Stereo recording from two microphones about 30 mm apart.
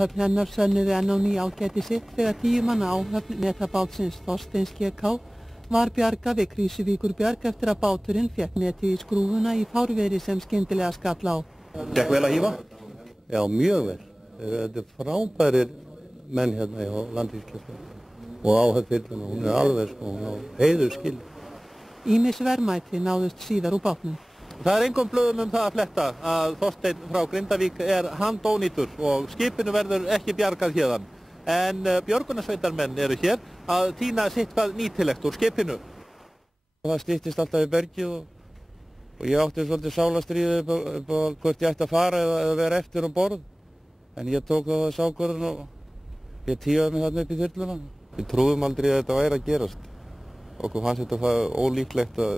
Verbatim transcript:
Höfn hennar sönnuðu enn á ný ágæti sitt þegar tíu manna áhöfn netabátsins Þorsteins G K var bjargað við Krýsuvíkurbjarg eftir að báturinn fékk netið í skrúfuna í fárviðri sem skyndilega skall á. Gekk vel að hífa? Já, mjög vel. Þetta er frábærir menn hérna á Landhelgisgæslunni og áhöfn þyrlunnar. Hún er alveg sko, hún á heiður skil. Ýmis verðmæti náðust síðar úr bátnum. Það er engum blöðum um það að fletta að Þorsteinn frá Grindavík er handónýtur og skipinu verður ekki bjargað héðan. En björgunarsveitarmenn eru hér að tína sitthvað nýtilegt úr skipinu. Það styttist alltaf í bergið og, og ég átti svolítið sálarstríðið upp á, upp á hvort ég ætti að fara eða, eða vera eftir um borð. En ég tók það þess ákvörðun og ég tíaði mig þarna upp í þyrluna. Við trúðum aldrei að þetta væri að gerast. Okkur fannst þetta ólíklegt að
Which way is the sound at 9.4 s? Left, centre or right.
Centre.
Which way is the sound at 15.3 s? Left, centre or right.
Centre.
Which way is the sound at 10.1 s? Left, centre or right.
Centre.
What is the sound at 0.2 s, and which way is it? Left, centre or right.
Speech, centre.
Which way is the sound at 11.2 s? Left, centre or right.
Right.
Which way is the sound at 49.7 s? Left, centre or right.
Centre.